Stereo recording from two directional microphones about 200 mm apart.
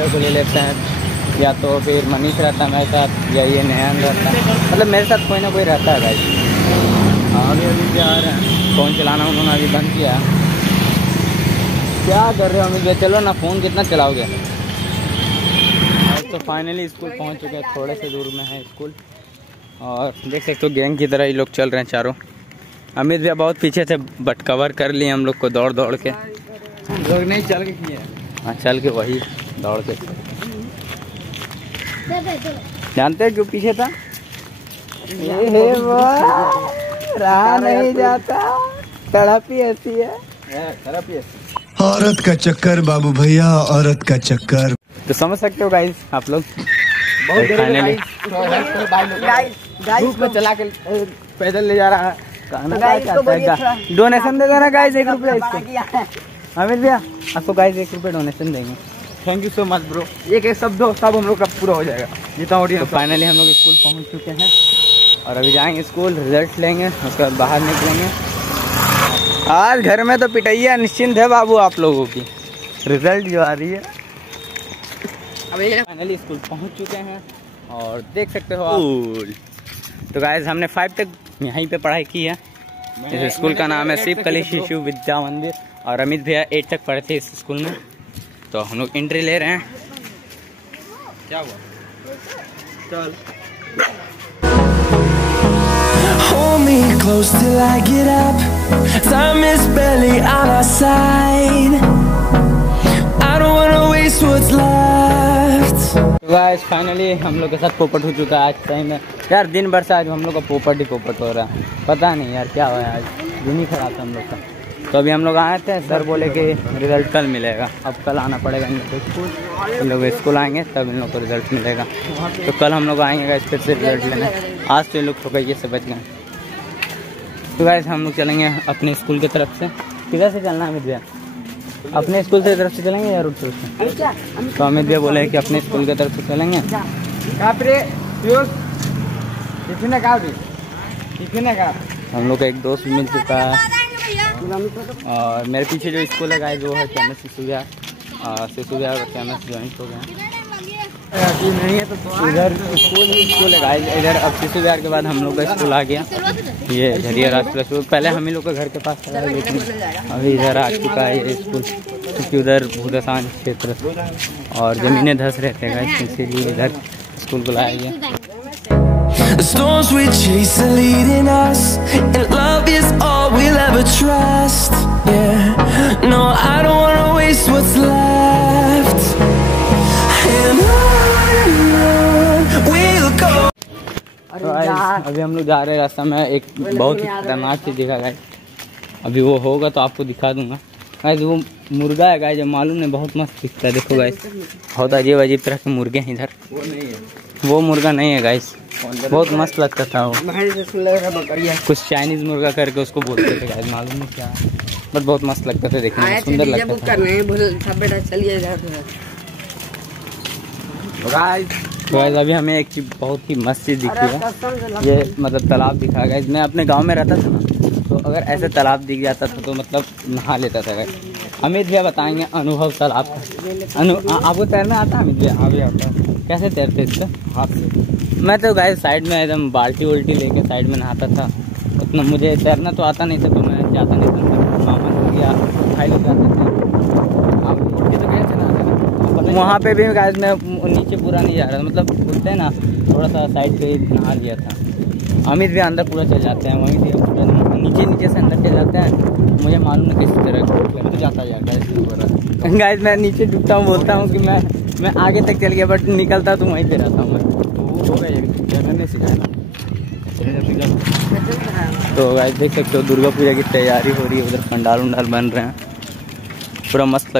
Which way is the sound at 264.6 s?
15° right (ahead or behind).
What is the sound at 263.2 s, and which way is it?
Speech, 15° left (ahead or behind).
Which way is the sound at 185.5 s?
20° left (ahead or behind).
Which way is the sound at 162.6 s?
5° left (ahead or behind).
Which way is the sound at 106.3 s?
25° left (ahead or behind).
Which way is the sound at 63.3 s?
45° left (ahead or behind).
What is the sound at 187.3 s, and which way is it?
Speech, 20° left (ahead or behind).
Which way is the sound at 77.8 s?
20° left (ahead or behind).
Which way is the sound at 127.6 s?
15° left (ahead or behind).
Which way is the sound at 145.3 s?
20° left (ahead or behind).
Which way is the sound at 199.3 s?
20° right (ahead or behind).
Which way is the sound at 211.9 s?
30° left (ahead or behind).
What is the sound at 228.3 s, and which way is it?
Speech, 15° left (ahead or behind).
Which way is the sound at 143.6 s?
45° right (ahead or behind).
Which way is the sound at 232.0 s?
25° left (ahead or behind).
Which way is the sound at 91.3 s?
40° right (ahead or behind).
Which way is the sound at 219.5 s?
25° left (ahead or behind).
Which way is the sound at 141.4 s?
30° left (ahead or behind).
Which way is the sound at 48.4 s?
Centre (ahead or behind).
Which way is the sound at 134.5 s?
15° left (ahead or behind).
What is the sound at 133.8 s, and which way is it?
Speech, 30° left (ahead or behind).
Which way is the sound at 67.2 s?
15° left (ahead or behind).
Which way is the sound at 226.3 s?
25° left (ahead or behind).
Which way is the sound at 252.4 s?
10° left (ahead or behind).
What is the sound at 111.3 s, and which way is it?
Speech, 20° left (ahead or behind).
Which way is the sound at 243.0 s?
25° left (ahead or behind).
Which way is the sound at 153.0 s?
15° left (ahead or behind).